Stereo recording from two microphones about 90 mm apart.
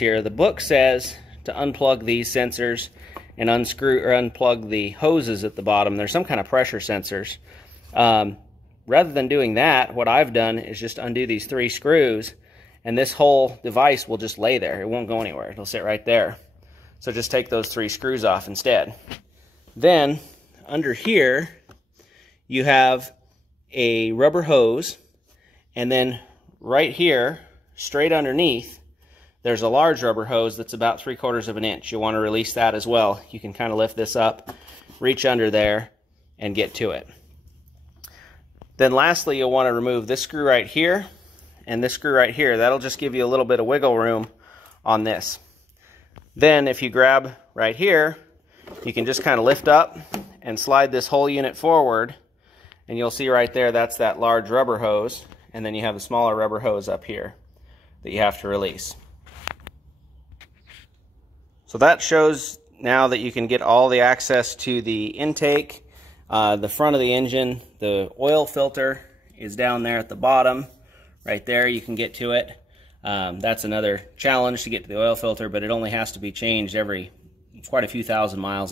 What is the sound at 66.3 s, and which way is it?
Speech, 50° right (ahead or behind).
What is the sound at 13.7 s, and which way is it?
Speech, 40° left (ahead or behind).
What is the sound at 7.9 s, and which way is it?
Speech, 15° right (ahead or behind).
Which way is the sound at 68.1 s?
40° right (ahead or behind).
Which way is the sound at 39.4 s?
5° right (ahead or behind).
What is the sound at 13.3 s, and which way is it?
Speech, 50° left (ahead or behind).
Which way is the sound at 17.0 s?
35° right (ahead or behind).